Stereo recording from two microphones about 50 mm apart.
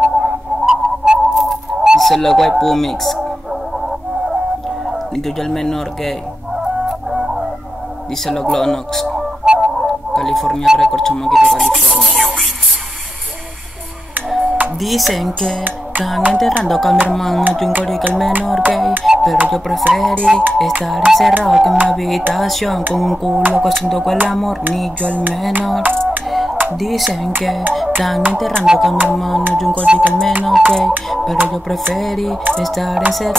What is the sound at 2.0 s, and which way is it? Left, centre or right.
Speech, centre.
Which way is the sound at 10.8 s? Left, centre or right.
Centre.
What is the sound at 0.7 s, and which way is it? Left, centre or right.
Music, centre.